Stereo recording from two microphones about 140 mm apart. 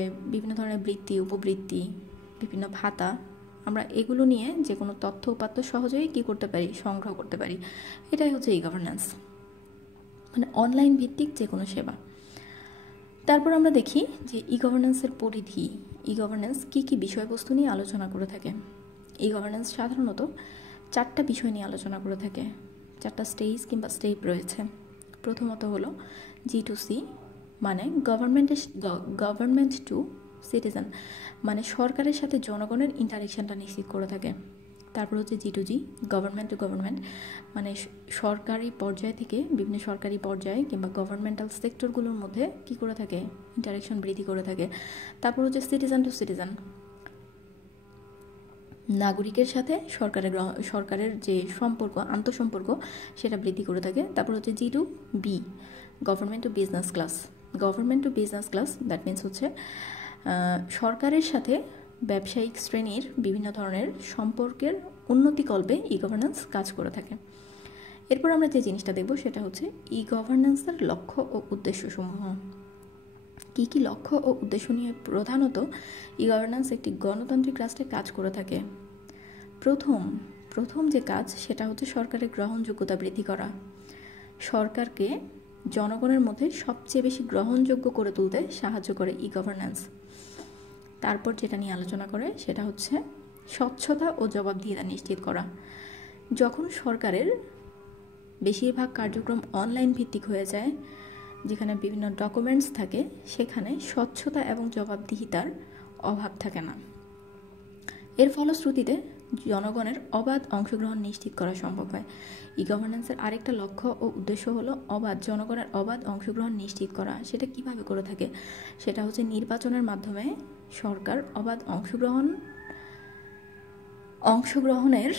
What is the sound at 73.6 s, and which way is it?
A woman's voice, 50° left (ahead or behind).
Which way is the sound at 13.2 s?
50° left (ahead or behind).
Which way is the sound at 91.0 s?
50° left (ahead or behind).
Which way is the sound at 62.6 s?
55° left (ahead or behind).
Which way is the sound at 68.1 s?
50° left (ahead or behind).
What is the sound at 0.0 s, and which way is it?
A woman's voice, 55° left (ahead or behind).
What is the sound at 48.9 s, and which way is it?
A woman's voice, 50° left (ahead or behind).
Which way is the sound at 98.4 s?
55° left (ahead or behind).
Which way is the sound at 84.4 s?
55° left (ahead or behind).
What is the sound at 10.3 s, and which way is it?
A woman's voice, 50° left (ahead or behind).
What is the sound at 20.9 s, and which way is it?
A woman's voice, 50° left (ahead or behind).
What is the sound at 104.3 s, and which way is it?
A woman's voice, 50° left (ahead or behind).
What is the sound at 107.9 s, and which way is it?
A woman's voice, 50° left (ahead or behind).